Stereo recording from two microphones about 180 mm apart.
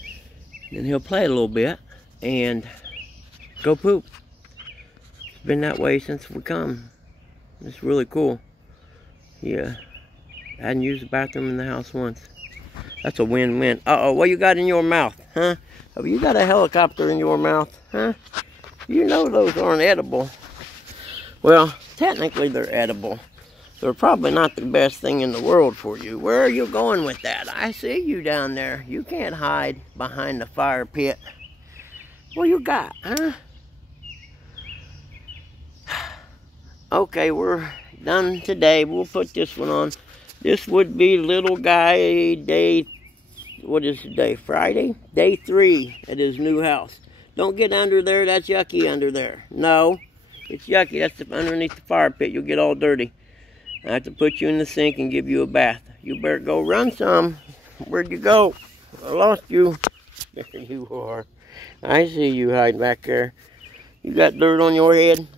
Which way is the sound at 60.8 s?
10° right (ahead or behind).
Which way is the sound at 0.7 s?
Centre (ahead or behind).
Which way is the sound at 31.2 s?
15° right (ahead or behind).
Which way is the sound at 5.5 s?
5° left (ahead or behind).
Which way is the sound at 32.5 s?
5° right (ahead or behind).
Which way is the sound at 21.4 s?
10° right (ahead or behind).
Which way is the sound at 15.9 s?
15° left (ahead or behind).